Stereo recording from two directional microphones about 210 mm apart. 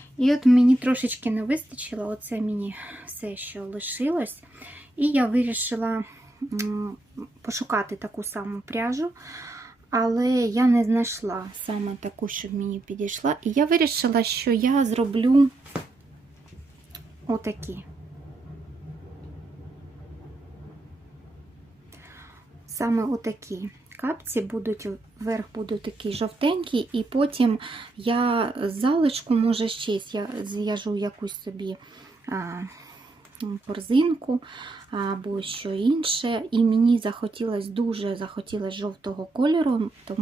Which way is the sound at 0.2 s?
Centre (ahead or behind).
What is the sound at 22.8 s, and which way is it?
A woman's voice, 15° right (ahead or behind).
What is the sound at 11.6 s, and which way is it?
Speech, 30° right (ahead or behind).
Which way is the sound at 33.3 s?
25° right (ahead or behind).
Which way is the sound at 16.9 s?
15° right (ahead or behind).